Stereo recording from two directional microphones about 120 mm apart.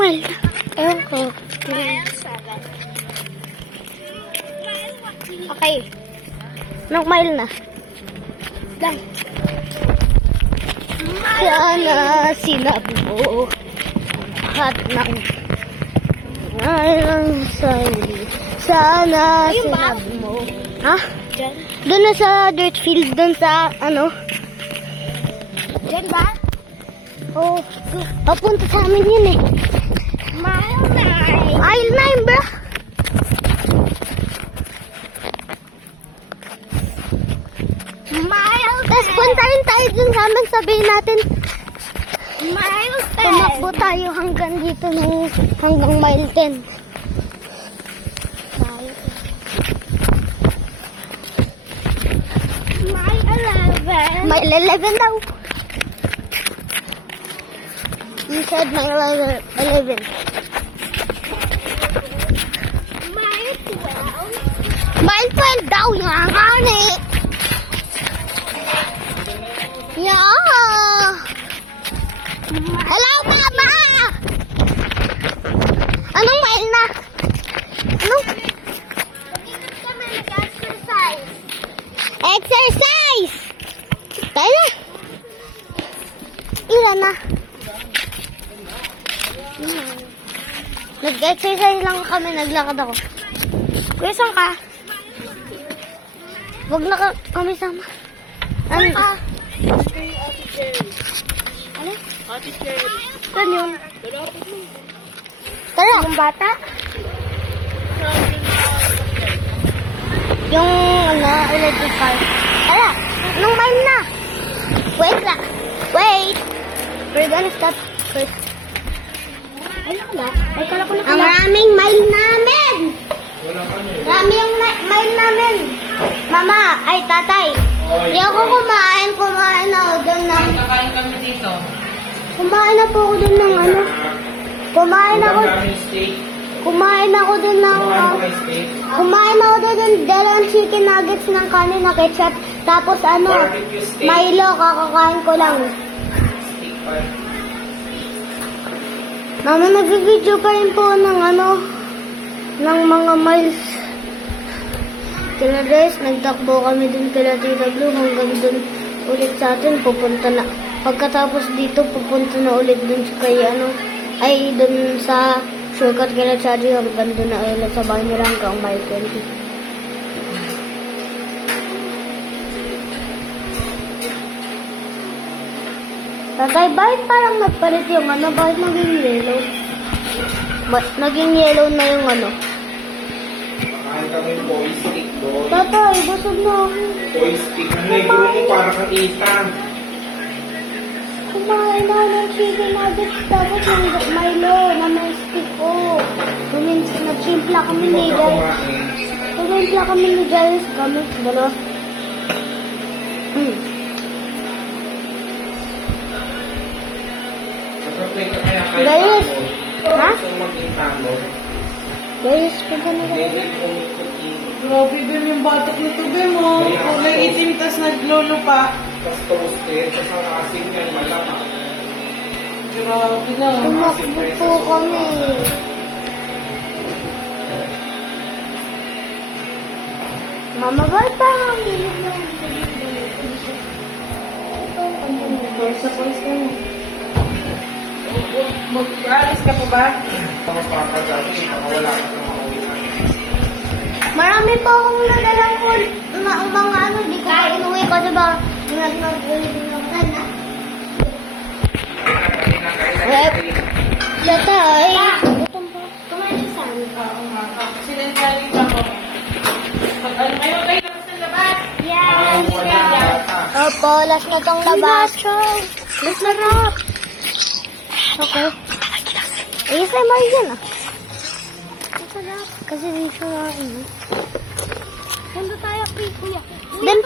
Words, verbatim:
Okay. Anong mile na? Lang. Sana sinabi mo lahat ng ngayon sa'yo. Sana sinabi mo. Ha? Doon na sa dirt field, doon sa ano? Diyan ba? Oo. Oh, papunta sa amin yun eh. Mile nine. Mile nine ba? Mile ten. Tapos puntahin tayo dun sa amin, sabihin natin. Mile ten. Tumakbo tayo hanggang dito ng hanggang mile ten. Mile eleven. Mile eleven daw. You said mile eleven. Mile twelve. Mile twelve daw yung kani. Yeah. Hello, Mama! Anong mile na? Anong? Mag-ikot kami, nag-exercise. Exercise! Tayo na. Ilan na? Nag-exercise lang kami, naglakad ako. Kuya, saan ka? Huwag na ka kami sama. Ano ka? Ano? Ate Cherry. Saan yun? Tara. Yung bata? Yung ano, electric car. Tara. Anong mile na? Wait lang. Wait. We're gonna stop first. Ay, wala. Ay, kala ko na. Ang maraming mile namin. Marami yung mile namin. Mama, ay tatay. Hindi ako kumain. Kumain ako doon ng... Kakain kami dito. Kumain na po ako doon ng ano. Kumain ako... Kumain ako doon ng... Kumain ako doon ng dalawang chicken nuggets ng kanin na ketchup. Tapos ano, Milo, kakakain ko lang. Mama, nag-video pa rin po ng ano, ng mga miles. Kila guys, nagtakbo kami dun kila Tita Blue hanggang dun ulit sa atin. Pupunta na. Pagkatapos dito, pupunta na ulit dun kay ano, ay dun sa shortcut kila Chadi hanggang dun na ulit sa bahay nila hanggang mile twenty. Tatay, bakit parang nagpalit yung ano? Bakit naging yellow? Ba naging yellow na yung ano? Makain kami boy stick doon. Tatay, busog na ako. Boy stick. Ang negro mo parang kang itang. Kumain na ng chicken nuggets. Tapos yung Milo na may stick ko. Nagtimpla kami ni guys. Nagtimpla kami ni guys. Kami, dalawa. Hmm. Guys, ha? Guys, punta na kayo. Grabe din yung batok nito, Bem, mo. Kulay itim, tas naglolo pa. Tas toasted, tas ang asin yan, malama. Grabe na. Tumakbo po kami. Mama, ba't parang hilig na yung ito, ano mo? Pwesa, pwesa mo. Mag-alis ka pa ba? Marami pa akong nadalang ko na mga ano, di ko pa inuwi kasi ba nag-ulit ng sana. Lata ay gutom pa. Kumain sa saan ka? Sinensaling ka ko. Ayaw kayo labas ng labas? Yes! Opo, last na tong labas. Last na rap. Okay. Eh, sa mga yan ah. Masarap. Kasi dito na ano. Saan ba tayo, kuya?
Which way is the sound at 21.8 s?
15° right (ahead or behind).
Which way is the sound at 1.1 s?
40° left (ahead or behind).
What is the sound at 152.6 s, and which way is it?
Speech, 5° right (ahead or behind).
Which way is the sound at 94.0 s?
15° left (ahead or behind).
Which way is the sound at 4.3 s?
65° left (ahead or behind).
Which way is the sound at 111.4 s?
Centre (ahead or behind).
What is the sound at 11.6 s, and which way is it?
Child singing, 35° right (ahead or behind).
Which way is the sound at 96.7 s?
5° right (ahead or behind).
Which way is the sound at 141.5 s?
15° right (ahead or behind).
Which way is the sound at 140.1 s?
55° right (ahead or behind).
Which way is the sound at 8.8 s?
60° left (ahead or behind).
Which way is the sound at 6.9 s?
15° right (ahead or behind).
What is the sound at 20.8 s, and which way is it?
Child singing, 25° right (ahead or behind).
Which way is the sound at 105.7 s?
30° right (ahead or behind).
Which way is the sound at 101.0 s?
30° left (ahead or behind).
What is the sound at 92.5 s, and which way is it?
Speech, centre (ahead or behind).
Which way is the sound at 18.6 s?
20° right (ahead or behind).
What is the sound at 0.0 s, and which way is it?
Speech, 15° right (ahead or behind).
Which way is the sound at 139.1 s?
55° right (ahead or behind).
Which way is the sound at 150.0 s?
Centre (ahead or behind).